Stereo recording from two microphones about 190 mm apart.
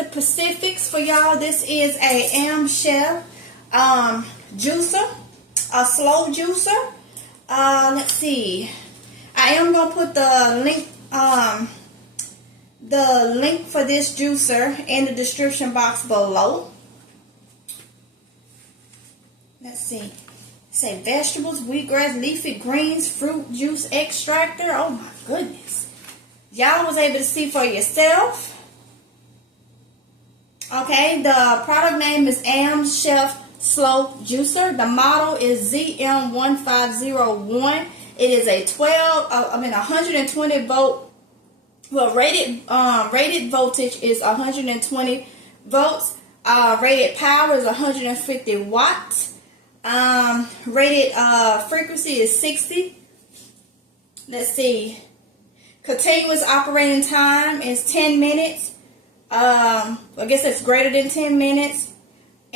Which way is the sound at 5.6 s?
40° left (ahead or behind).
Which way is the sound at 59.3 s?
30° left (ahead or behind).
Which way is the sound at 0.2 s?
30° left (ahead or behind).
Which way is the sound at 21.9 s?
40° left (ahead or behind).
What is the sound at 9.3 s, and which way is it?
A woman's voice, 40° left (ahead or behind).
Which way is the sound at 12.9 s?
40° left (ahead or behind).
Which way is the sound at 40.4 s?
30° left (ahead or behind).